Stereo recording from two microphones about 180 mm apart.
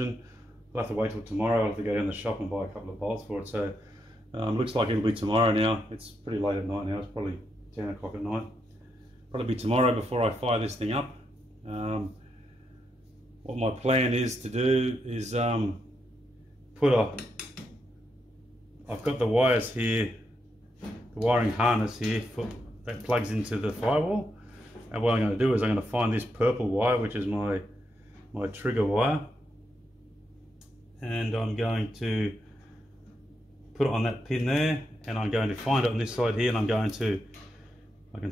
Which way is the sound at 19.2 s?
5° right (ahead or behind).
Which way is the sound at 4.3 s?
30° right (ahead or behind).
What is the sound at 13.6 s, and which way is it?
Speech, 35° right (ahead or behind).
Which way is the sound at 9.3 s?
35° right (ahead or behind).